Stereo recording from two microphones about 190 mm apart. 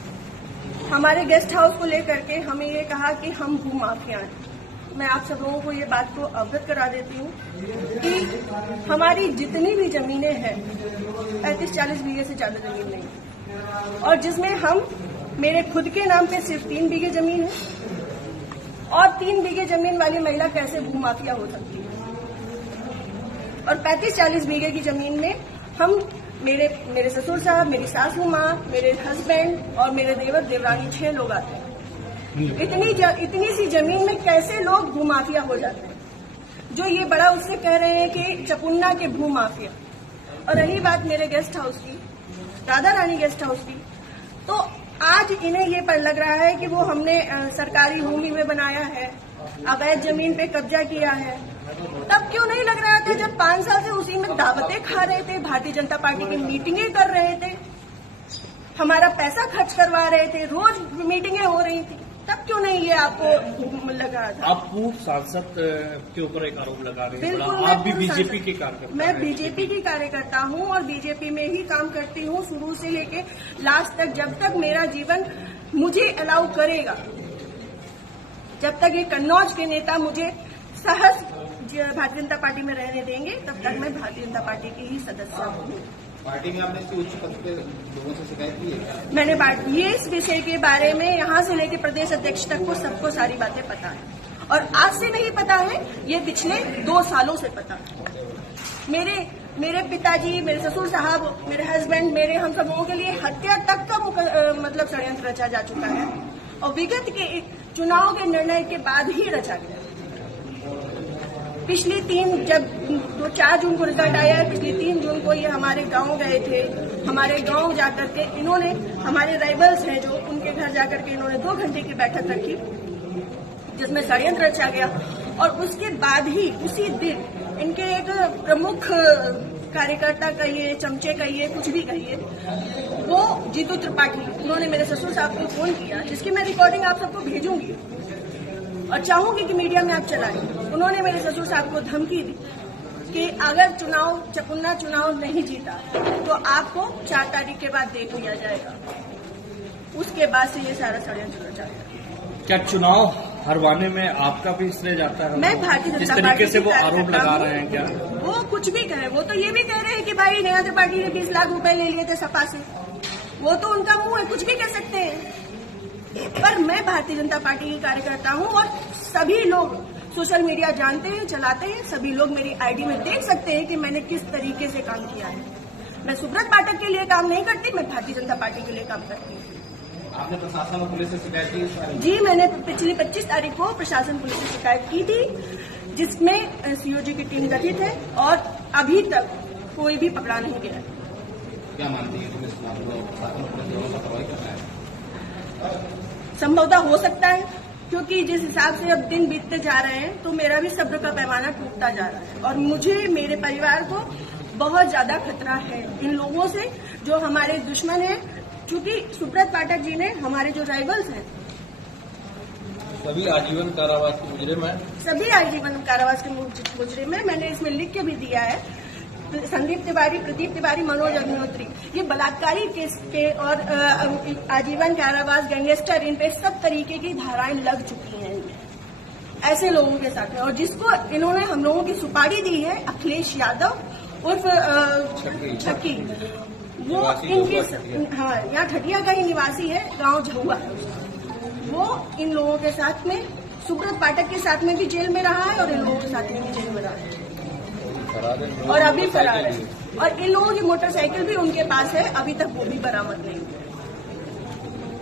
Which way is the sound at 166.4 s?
10° right (ahead or behind).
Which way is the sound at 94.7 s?
10° right (ahead or behind).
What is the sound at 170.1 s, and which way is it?
A woman's voice, 10° right (ahead or behind).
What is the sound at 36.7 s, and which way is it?
A man's voice, 10° right (ahead or behind).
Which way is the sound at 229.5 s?
10° right (ahead or behind).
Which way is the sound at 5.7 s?
10° right (ahead or behind).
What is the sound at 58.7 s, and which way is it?
A woman's voice, 10° right (ahead or behind).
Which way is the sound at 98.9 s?
10° right (ahead or behind).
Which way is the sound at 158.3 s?
5° right (ahead or behind).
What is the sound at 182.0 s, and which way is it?
A woman's voice, 10° right (ahead or behind).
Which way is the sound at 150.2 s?
5° right (ahead or behind).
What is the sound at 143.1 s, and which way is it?
A woman's voice, 10° right (ahead or behind).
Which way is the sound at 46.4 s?
10° right (ahead or behind).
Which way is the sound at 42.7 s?
5° right (ahead or behind).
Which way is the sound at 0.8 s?
10° right (ahead or behind).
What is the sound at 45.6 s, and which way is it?
A man's voice, 10° right (ahead or behind).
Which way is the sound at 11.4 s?
10° right (ahead or behind).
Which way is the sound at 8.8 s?
10° right (ahead or behind).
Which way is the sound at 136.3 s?
5° right (ahead or behind).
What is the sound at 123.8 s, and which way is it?
A woman's voice, 10° right (ahead or behind).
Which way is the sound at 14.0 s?
10° right (ahead or behind).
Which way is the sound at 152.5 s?
60° right (ahead or behind).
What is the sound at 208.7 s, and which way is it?
A woman's voice, 10° right (ahead or behind).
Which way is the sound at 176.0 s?
10° right (ahead or behind).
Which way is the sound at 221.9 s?
10° right (ahead or behind).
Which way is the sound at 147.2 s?
5° right (ahead or behind).